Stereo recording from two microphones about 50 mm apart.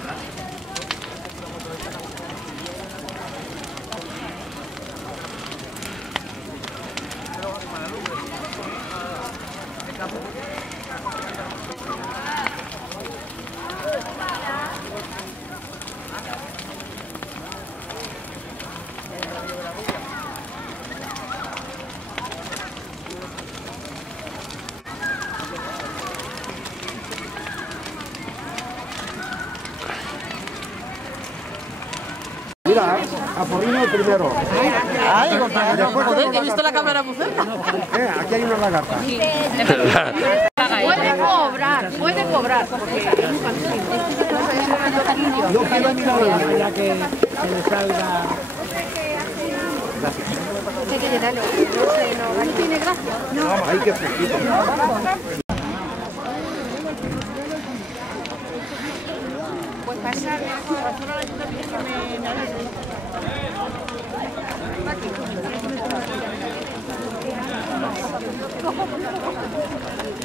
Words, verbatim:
Mira, Apolino primero. Ay, después joder, que he visto la cámara muy cerca. Eh, aquí hay una lagarta. Puede cobrar, puede cobrar. No quiero mirar la que se le salga. Gracias. Hay que llenarlo. No tiene gracia. No, hay que fresquito. Pues pasar, que me narices.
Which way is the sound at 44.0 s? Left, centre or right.
Right.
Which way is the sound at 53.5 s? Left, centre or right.
Right.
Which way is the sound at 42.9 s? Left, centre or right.
Right.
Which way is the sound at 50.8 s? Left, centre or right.
Right.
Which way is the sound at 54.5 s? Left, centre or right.
Right.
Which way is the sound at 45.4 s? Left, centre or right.
Right.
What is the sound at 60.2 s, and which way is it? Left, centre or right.
Speech, right.